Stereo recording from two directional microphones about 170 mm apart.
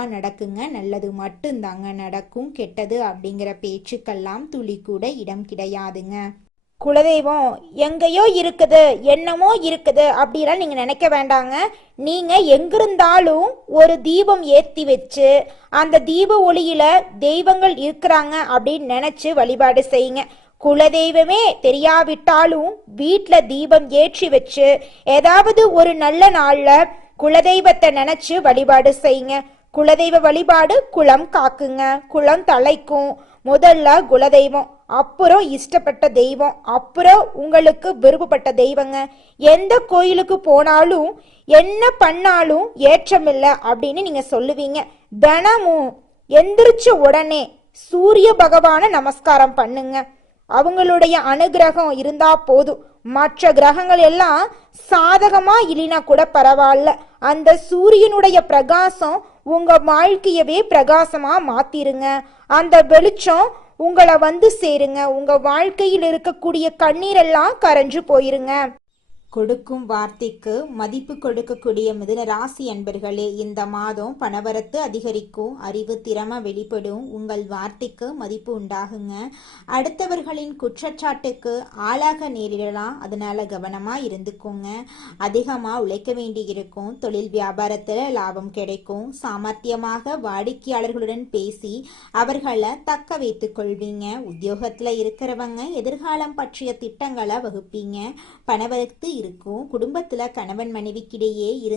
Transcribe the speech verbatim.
நடக்குங்க, நல்லது மட்டும்தாங்க நடக்கும், கெட்டது அப்படிங்கிற பேச்சுக்கெல்லாம் துளி கூட இடம் கிடையாதுங்க. குலதெய்வம் எங்கேயோ இருக்குது, என்னமோ இருக்குது அப்படிலாம் நீங்க நினைக்க வேண்டாங்க. நீங்க எங்கிருந்தாலும் ஒரு தீபம் ஏற்றி வச்சு அந்த தீப ஒளியில தெய்வங்கள் இருக்கிறாங்க அப்படின்னு நினைச்சு வழிபாடு செய்யுங்க. குலதெய்வமே தெரியாவிட்டாலும் வீட்டுல தீபம் ஏற்றி வச்சு ஏதாவது ஒரு நல்ல நாள்ல குலதெய்வத்தை நினைச்சு வழிபாடு செய்யுங்க. குலதெய்வ வழிபாடு குலம் காக்குங்க, குலம் தலைக்கும். முதல்ல குலதெய்வம், அப்புறம் இஷ்டப்பட்ட தெய்வம், அப்புறம் உங்களுக்கு விருப்பப்பட்ட தெய்வங்க. எந்த கோயிலுக்கு போனாலும் என்ன பண்ணாலும் ஏற்றமில்லை அப்படின்னு நீங்க சொல்லுவீங்க. தினமும் எந்திரிச்ச உடனே சூரிய பகவான நமஸ்காரம் பண்ணுங்க. அவங்களுடைய அனுகிரகம் இருந்தா போதும். மற்ற கிரகங்கள் எல்லாம் சாதகமா இல்லைனா கூட பரவாயில்ல, அந்த சூரியனுடைய பிரகாசம் உங்க வாழ்க்கையவே பிரகாசமா மாத்திருங்க. அந்த வெளிச்சம் உங்களை வந்து சேருங்க. உங்க வாழ்க்கையில் இருக்கக்கூடிய கண்ணீரெல்லாம் கரைஞ்சு போயிருங்க. கொடுக்கும் வார்த்தைக்கு மதிப்பு கொடுக்கக்கூடிய மிதுன ராசி அன்பர்களே, இந்த மாதம் பணவரத்து அதிகரிக்கும், அறிவு திறமை வெளிப்படும், உங்கள் வார்த்தைக்கு மதிப்பு உண்டாகுங்க. அடுத்தவர்களின் குற்றச்சாட்டுக்கு ஆளாக நேரிடலாம், அதனால கவனமா இருந்துக்கோங்க. அதிகமா உழைக்க வேண்டி இருக்கும். தொழில் வியாபாரத்துல லாபம் கிடைக்கும். சாமர்த்தியமாக வாடிக்கையாளர்களுடன் பேசி அவர்களை தக்க வைத்துக் கொள்வீங்க. உத்தியோகத்துல இருக்கிறவங்க எதிர்காலம் பற்றிய திட்டங்களை வகுப்பீங்க. பணவரத்து இருக்கும். குடும்பத்துல கணவன் மனைவிக்கிடையே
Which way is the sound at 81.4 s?
30° left (ahead or behind).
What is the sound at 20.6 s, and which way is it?
A woman's voice, centre (ahead or behind).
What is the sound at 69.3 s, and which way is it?
Speech, 25° left (ahead or behind).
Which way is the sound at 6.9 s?
Centre (ahead or behind).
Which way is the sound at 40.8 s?
Centre (ahead or behind).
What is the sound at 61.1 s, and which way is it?
A woman's voice, centre (ahead or behind).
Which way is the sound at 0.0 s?
45° left (ahead or behind).